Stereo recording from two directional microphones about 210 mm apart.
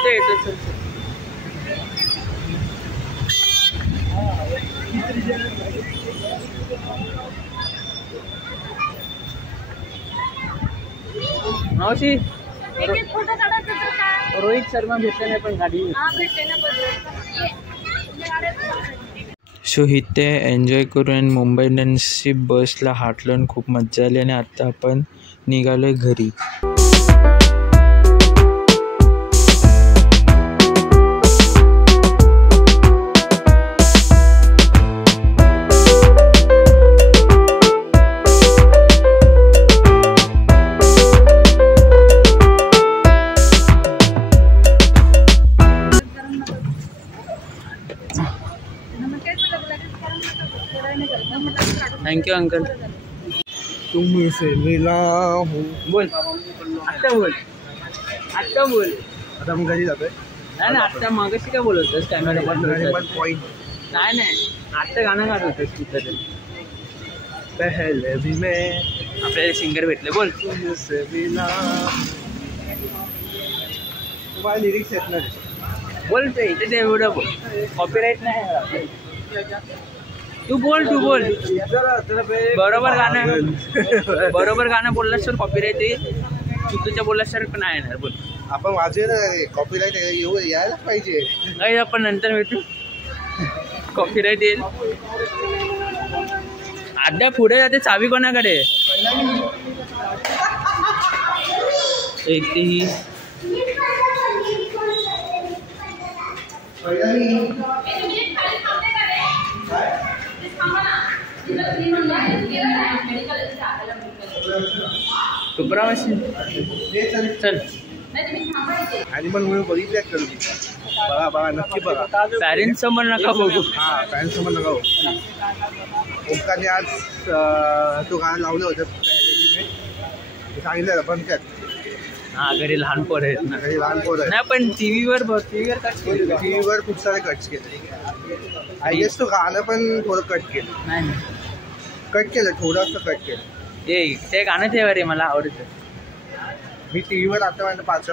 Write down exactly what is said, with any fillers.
এটা চলছে मावशी रोहित शर्मा भेटले नाही पण गाडी सो इथे एन्जॉय करून मुंबई इंडियन्सची बसला हाटलो आणि खूप मज्जा आली आणि आता आपण निघालोय घरी. Thank you uncle. तुमसे मिला हूँ बोल आता बोल आता बोल आता मग घरी जातोय नाही ना आता मागाशी काय बोलत होतस कॅमेरा पॉइंट नाही नाही आता गाणं गात होतस तिथं पहले भी मैं आपल्याला सिंगर भेटले बोल तुमसे मिला तुम्हाला लिरिक्स येत नाही बोल ते इथे एवढं बोल कॉपीराइट नाही तू बोल तू बोल बरोबर गाणं बरोबर गाणं बोललास तर कॉपीराइट येईल चुकीचं बोललास तर नाही येणार बोल आपण वाजवेल कॉपीराइट येऊ यायला पाहिजे नाही आपण नंतर भेटू कॉपीराइट येईल आद्या पुढे जाते चावी कोणाकडे एकही कपडा मशीन चल ॲनिमल म्हणून बघितल्या करू बघा बघा नक्की बघा पॅरेंट्स समोर नका बघू हां पॅरेंट्स समोर नका बघू ओमकारने आज तो गाणं लावलं होतं सांगितलं पण काय हां घरी लहान पोरं आहेत ना घरी लहान पोरं नाही पण टी व्हीवर टी व्हीवर कट केले टी व्हीवर खूप सारे कट्स केले आय गेस तो गाणं पण थोडं कट केलं नाही कट केलं थोडंसं कट केलं ए ते गाणं ठेवा रे मला आवडतं मी टी व्हीवर आता पाच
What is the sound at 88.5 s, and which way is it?
Speech, 10° right (ahead or behind).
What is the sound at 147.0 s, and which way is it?
Speech, 10° left (ahead or behind).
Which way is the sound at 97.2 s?
20° left (ahead or behind).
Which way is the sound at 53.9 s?
35° left (ahead or behind).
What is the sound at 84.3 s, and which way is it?
Speech, 5° left (ahead or behind).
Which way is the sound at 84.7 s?
5° left (ahead or behind).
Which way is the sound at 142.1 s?
15° left (ahead or behind).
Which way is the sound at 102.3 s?
25° right (ahead or behind).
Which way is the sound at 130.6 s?
10° left (ahead or behind).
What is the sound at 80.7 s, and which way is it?
Speech, 5° left (ahead or behind).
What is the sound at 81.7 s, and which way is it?
Speech, 25° left (ahead or behind).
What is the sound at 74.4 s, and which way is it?
Speech, 30° right (ahead or behind).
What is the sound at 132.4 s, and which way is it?
Speech, 5° right (ahead or behind).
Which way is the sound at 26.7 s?
Centre (ahead or behind).